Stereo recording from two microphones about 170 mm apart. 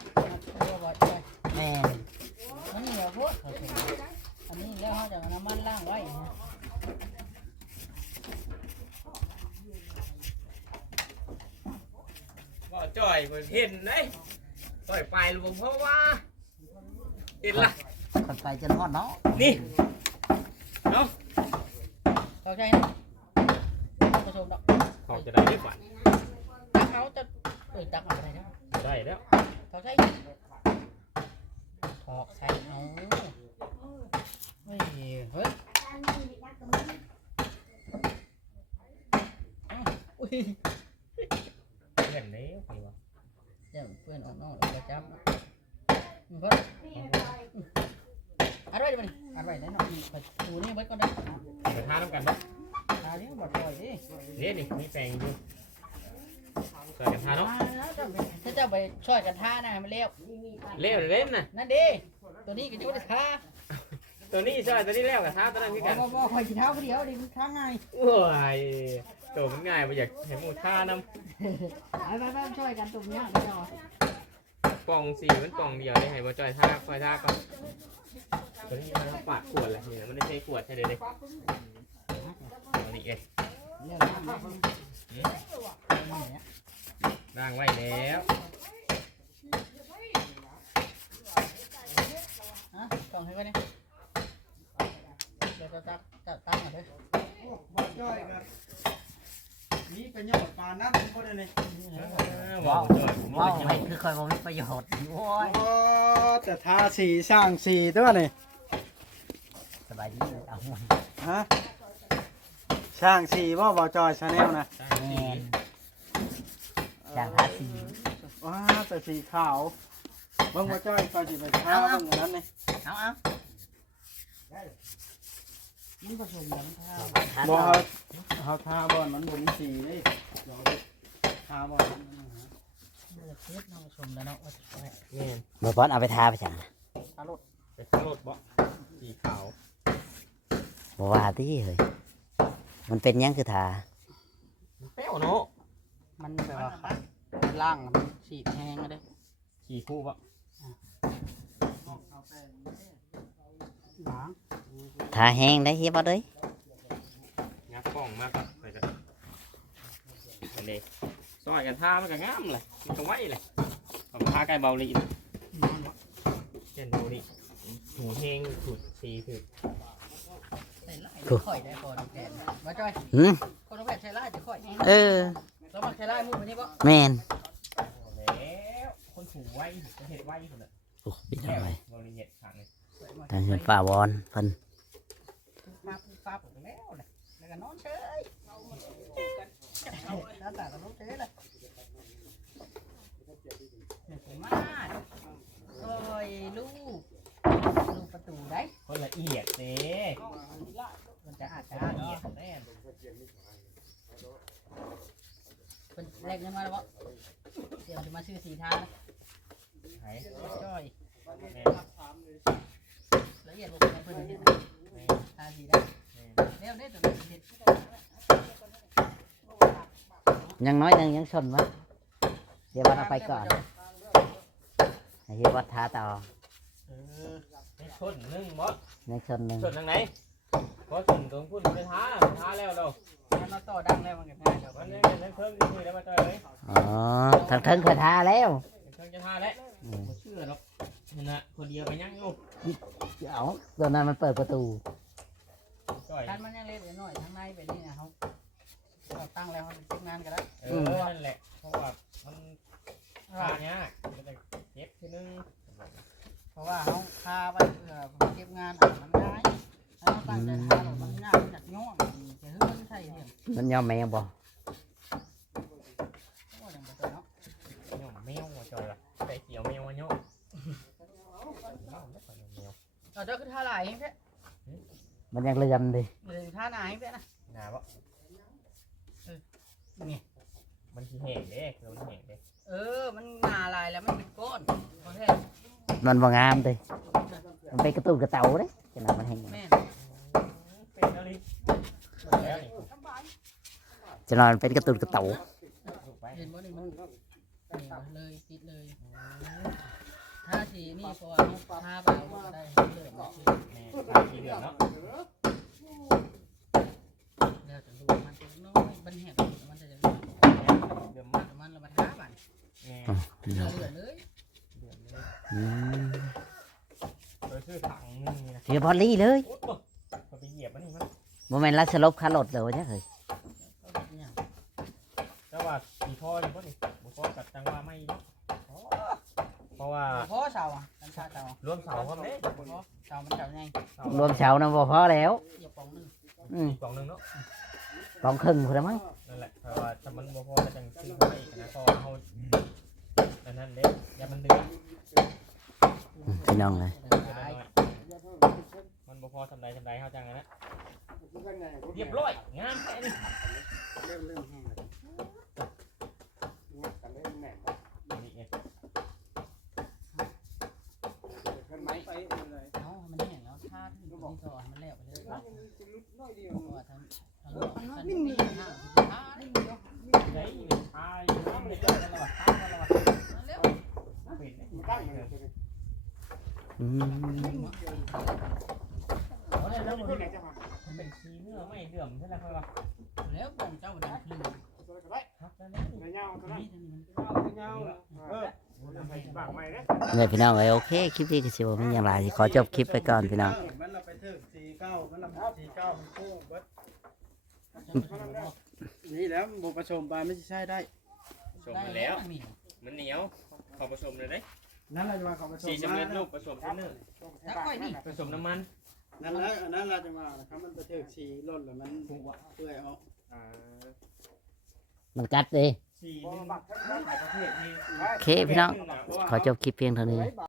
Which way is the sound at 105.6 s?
55° left (ahead or behind).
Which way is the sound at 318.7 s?
Centre (ahead or behind).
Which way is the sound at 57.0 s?
50° left (ahead or behind).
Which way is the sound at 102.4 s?
70° left (ahead or behind).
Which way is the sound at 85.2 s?
80° left.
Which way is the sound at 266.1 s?
Centre (ahead or behind).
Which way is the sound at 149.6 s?
20° left (ahead or behind).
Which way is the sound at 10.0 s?
45° left (ahead or behind).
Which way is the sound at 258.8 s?
20° left (ahead or behind).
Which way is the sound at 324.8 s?
25° left (ahead or behind).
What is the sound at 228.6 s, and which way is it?
Speech, 20° left (ahead or behind).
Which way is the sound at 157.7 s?
45° left (ahead or behind).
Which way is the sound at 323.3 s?
25° left (ahead or behind).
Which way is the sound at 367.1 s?
35° left (ahead or behind).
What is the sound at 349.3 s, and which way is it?
Speech, 40° left (ahead or behind).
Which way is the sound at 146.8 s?
70° left (ahead or behind).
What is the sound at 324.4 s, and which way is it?
Wood, 25° left (ahead or behind).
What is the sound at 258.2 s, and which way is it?
Chop, 20° left (ahead or behind).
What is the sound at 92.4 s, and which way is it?
Rub, 50° left (ahead or behind).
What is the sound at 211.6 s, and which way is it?
Chopping, 15° left (ahead or behind).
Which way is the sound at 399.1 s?
75° right (ahead or behind).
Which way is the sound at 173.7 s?
Centre (ahead or behind).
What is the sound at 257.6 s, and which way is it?
Speech, 20° left (ahead or behind).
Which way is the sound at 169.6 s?
45° left (ahead or behind).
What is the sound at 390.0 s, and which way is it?
Dishes, 30° left (ahead or behind).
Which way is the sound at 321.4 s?
5° left (ahead or behind).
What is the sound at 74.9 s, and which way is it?
Chopping, 75° left (ahead or behind).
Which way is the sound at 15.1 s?
80° left.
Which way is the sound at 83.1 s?
75° left (ahead or behind).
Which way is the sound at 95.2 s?
60° left (ahead or behind).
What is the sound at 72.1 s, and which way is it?
Speech, 45° left (ahead or behind).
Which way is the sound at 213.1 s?
15° left (ahead or behind).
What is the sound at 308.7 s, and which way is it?
Chopping, 25° left (ahead or behind).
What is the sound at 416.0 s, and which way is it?
A man's voice, 50° left (ahead or behind).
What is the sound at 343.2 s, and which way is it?
Chop, 30° left (ahead or behind).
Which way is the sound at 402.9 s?
60° left (ahead or behind).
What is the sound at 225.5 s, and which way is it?
Speech, 10° left (ahead or behind).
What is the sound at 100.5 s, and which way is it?
Speech, 50° left (ahead or behind).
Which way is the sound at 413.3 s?
55° left (ahead or behind).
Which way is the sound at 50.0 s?
35° left (ahead or behind).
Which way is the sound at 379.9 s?
50° left (ahead or behind).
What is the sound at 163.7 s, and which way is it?
Rub, 35° left (ahead or behind).